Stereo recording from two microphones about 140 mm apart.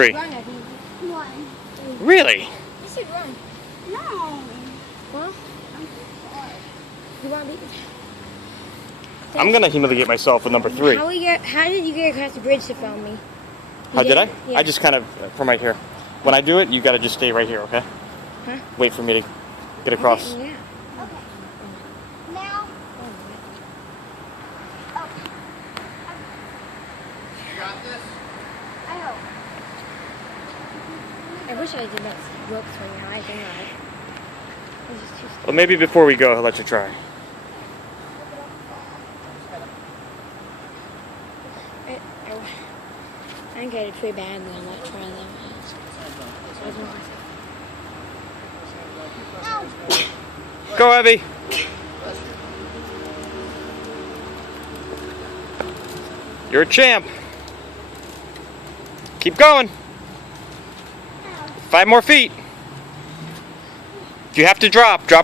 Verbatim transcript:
Run, Run. Really? I said run. No. Well, I'm sorry. You want to be... I'm gonna humiliate myself with number three. How, we get, how did you get across the bridge to film me? You how did, did I? Yeah. I just kind of, from right here. When I do it, you gotta just stay right here, okay? Huh? Wait for me to get across. Okay, yeah. Okay. Now. Oh. You got this? I hope. I wish I did that rope swing now. I think not. It's just too scary. Well, maybe before we go, I'll let you try. I think I did pretty badly on that try though. Go, Evie! You're a champ. Keep going. Five more feet. If you have to drop, drop.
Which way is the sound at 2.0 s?
Centre (ahead or behind).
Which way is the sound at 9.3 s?
20° left (ahead or behind).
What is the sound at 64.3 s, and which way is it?
Speech, centre (ahead or behind).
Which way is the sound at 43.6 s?
60° left (ahead or behind).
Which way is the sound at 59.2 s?
5° left (ahead or behind).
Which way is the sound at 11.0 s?
70° left (ahead or behind).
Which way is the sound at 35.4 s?
15° left (ahead or behind).